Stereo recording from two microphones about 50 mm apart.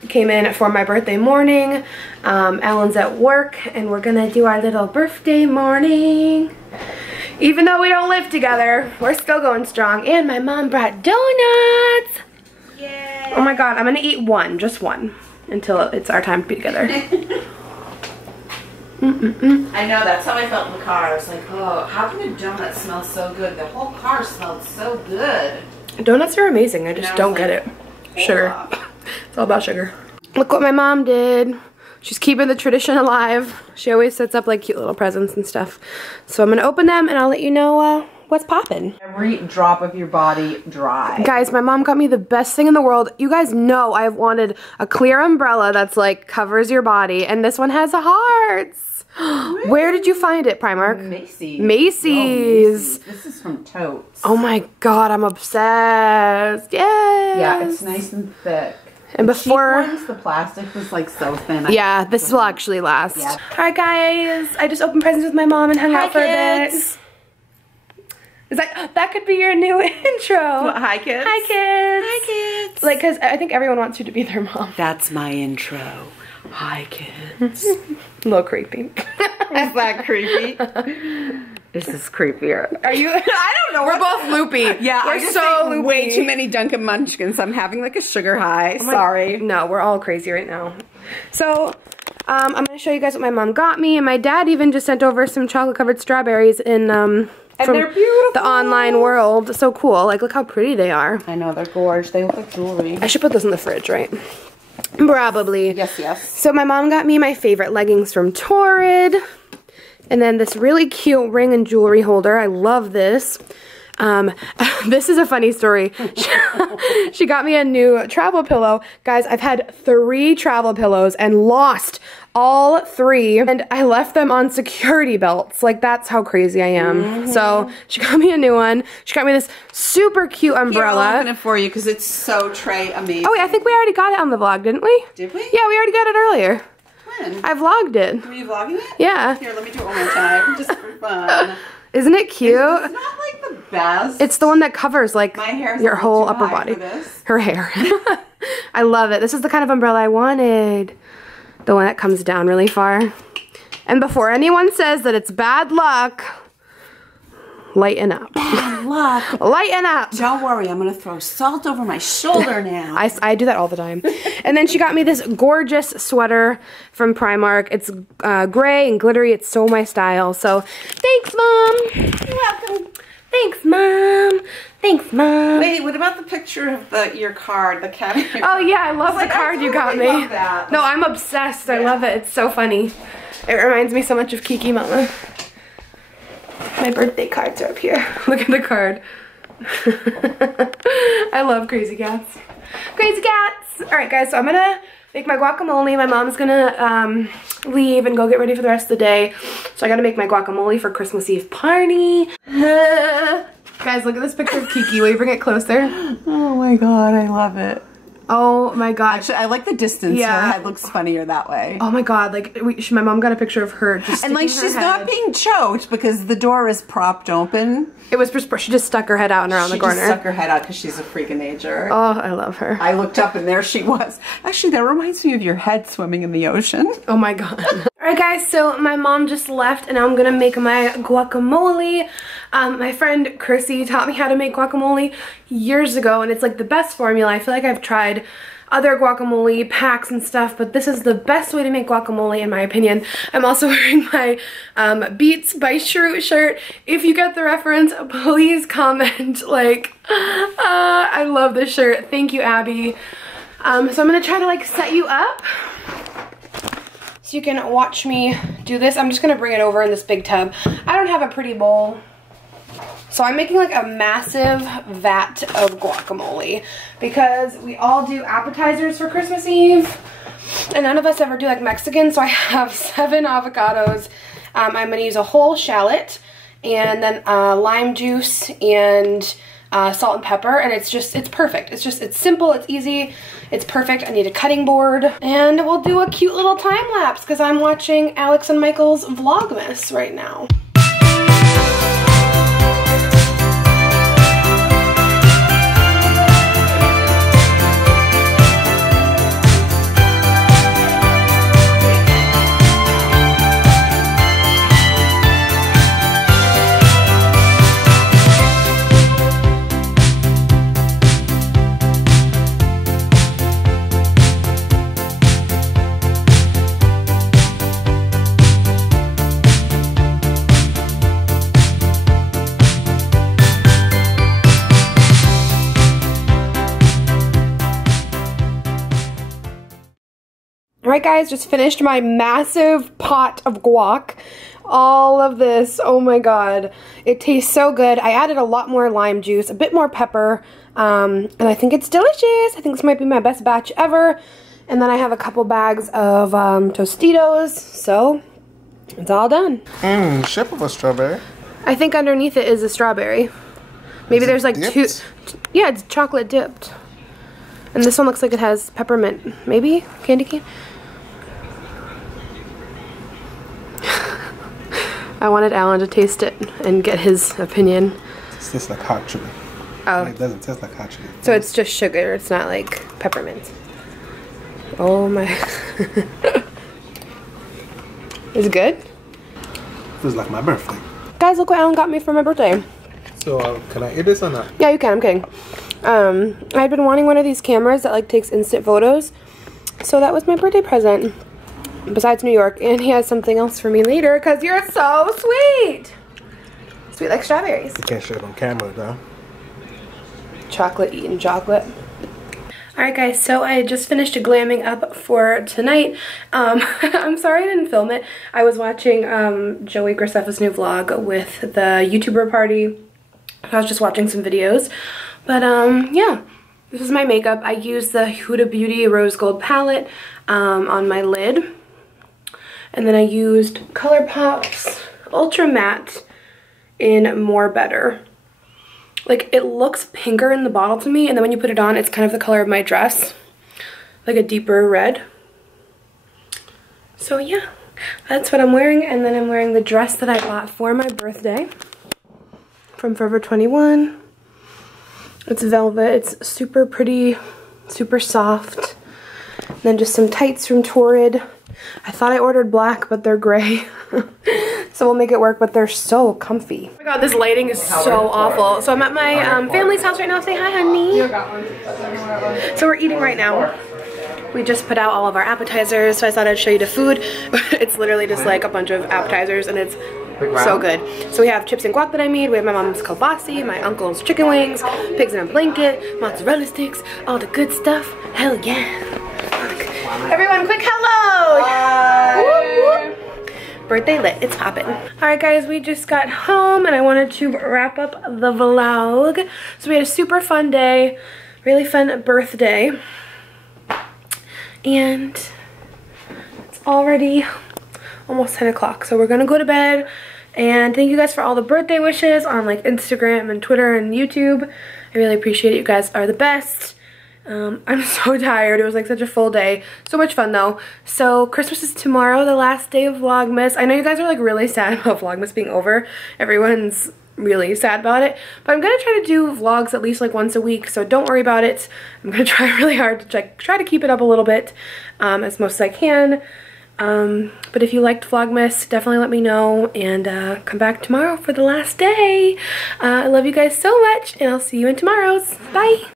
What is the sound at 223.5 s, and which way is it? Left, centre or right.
Speech, left.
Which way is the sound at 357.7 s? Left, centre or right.
Centre.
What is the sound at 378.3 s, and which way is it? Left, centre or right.
A woman's voice, centre.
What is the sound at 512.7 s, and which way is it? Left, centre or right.
A woman's voice, centre.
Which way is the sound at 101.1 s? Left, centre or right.
Left.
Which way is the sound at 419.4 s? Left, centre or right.
Right.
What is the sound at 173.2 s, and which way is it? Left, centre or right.
A woman's voice, centre.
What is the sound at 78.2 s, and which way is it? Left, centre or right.
A woman's voice, right.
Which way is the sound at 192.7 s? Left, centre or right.
Right.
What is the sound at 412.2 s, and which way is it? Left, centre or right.
Speech, centre.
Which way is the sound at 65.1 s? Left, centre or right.
Centre.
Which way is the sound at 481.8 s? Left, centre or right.
Centre.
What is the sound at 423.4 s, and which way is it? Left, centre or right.
Speech, right.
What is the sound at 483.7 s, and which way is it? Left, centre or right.
A woman's voice, centre.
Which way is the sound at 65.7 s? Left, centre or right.
Centre.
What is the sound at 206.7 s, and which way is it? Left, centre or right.
Speech, left.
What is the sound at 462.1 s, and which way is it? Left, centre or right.
Speech, centre.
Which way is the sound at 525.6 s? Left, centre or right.
Right.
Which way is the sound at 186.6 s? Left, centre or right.
Right.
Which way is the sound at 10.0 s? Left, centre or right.
Left.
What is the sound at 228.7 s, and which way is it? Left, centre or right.
A woman's voice, centre.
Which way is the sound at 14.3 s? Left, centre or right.
Centre.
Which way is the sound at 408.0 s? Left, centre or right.
Right.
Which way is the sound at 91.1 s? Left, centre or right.
Right.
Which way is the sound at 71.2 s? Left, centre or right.
Right.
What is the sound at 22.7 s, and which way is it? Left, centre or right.
A woman's voice, right.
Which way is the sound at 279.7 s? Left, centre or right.
Right.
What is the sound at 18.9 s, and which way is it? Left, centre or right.
A woman's voice, centre.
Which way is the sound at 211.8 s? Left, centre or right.
Centre.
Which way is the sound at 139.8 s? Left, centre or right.
Centre.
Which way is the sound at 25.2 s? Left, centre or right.
Right.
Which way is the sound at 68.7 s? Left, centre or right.
Centre.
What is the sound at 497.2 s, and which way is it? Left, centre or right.
A woman's voice, centre.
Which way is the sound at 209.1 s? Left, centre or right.
Left.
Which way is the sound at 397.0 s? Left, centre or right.
Centre.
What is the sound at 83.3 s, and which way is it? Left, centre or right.
A woman's voice, left.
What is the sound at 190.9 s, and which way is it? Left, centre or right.
Speech, centre.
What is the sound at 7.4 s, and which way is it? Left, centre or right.
A woman's voice, centre.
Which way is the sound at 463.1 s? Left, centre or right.
Right.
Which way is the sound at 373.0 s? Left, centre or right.
Centre.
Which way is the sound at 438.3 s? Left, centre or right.
Centre.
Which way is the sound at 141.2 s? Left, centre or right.
Centre.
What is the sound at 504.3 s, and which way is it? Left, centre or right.
A woman's voice, centre.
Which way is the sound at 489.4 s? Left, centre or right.
Centre.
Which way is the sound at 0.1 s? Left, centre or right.
Centre.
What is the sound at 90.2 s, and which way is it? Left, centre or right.
Speech, centre.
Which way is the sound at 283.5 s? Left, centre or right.
Right.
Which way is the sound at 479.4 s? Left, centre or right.
Centre.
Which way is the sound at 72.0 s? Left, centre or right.
Centre.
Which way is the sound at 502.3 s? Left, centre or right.
Centre.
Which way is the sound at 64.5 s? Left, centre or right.
Centre.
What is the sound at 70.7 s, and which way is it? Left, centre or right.
A woman's voice, centre.